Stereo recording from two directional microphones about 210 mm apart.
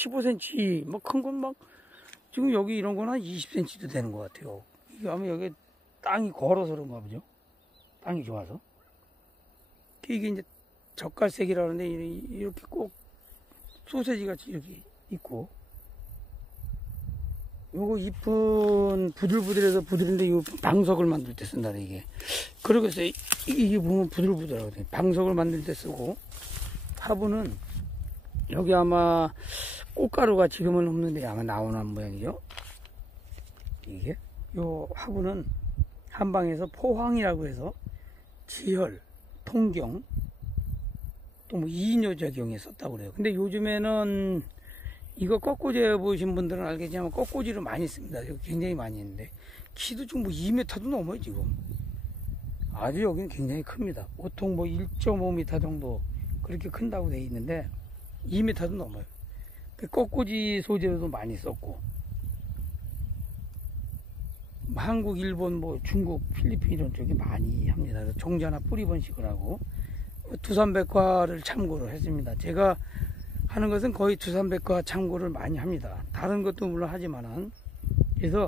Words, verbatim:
십오 센티미터, 뭐 큰 건 막, 지금 여기 이런 건 한 이십 센티미터도 되는 것 같아요. 이게 아마 여기 땅이 걸어서 그런가 보죠. 땅이 좋아서. 이게 이제 젓갈색이라는데 이렇게 꼭 소세지 같이 이렇게 있고, 요거 잎은 부들부들해서 부들인데 이거 방석을 만들 때 쓴다 이게. 그러겠어요. 이게 보면 부들부들하거든요. 방석을 만들 때 쓰고, 화분은 여기 아마 꽃가루가 지금은 없는데 아마 나오는 모양이죠. 이게 요 화분은 한방에서 포황이라고 해서 지혈, 통경, 또 뭐 이뇨작용에 썼다고 그래요. 근데 요즘에는 이거 꺾꽂이 해보신 분들은 알겠지만 꺾꽂이를 많이 씁니다. 굉장히 많이 했는데 키도 좀 뭐 이 미터도 넘어요 지금. 아주 여기는 굉장히 큽니다. 보통 뭐 일 점 오 미터 정도 그렇게 큰다고 돼 있는데 이 미터도 넘어요. 꺾꽂이 소재로도 많이 썼고, 한국, 일본, 뭐 중국, 필리핀 이런 쪽에 많이 합니다. 종자나 뿌리 번식을 하고 두산백화를 참고로 했습니다. 제가 하는 것은 거의 두산백화 참고를 많이 합니다. 다른 것도 물론 하지만은. 그래서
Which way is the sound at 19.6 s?
15° right (ahead or behind).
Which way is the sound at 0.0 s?
10° right (ahead or behind).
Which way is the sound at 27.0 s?
15° right (ahead or behind).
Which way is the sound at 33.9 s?
10° right (ahead or behind).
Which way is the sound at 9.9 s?
Centre (ahead or behind).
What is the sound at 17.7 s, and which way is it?
Speech, 15° right (ahead or behind).